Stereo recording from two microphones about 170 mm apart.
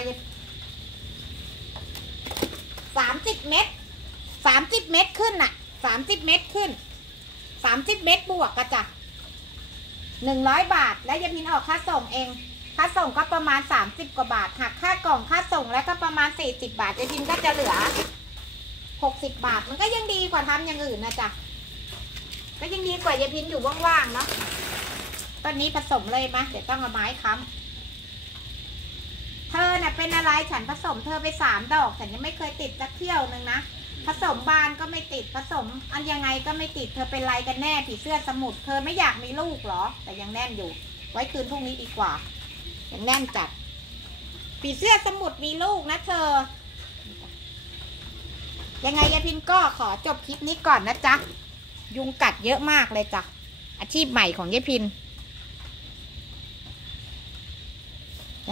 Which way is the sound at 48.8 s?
15° right (ahead or behind).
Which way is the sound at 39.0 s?
15° right (ahead or behind).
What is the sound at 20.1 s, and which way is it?
A woman's voice, 25° right (ahead or behind).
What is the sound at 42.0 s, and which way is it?
Speech, 20° right (ahead or behind).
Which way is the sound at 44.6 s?
40° right (ahead or behind).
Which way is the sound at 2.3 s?
25° right (ahead or behind).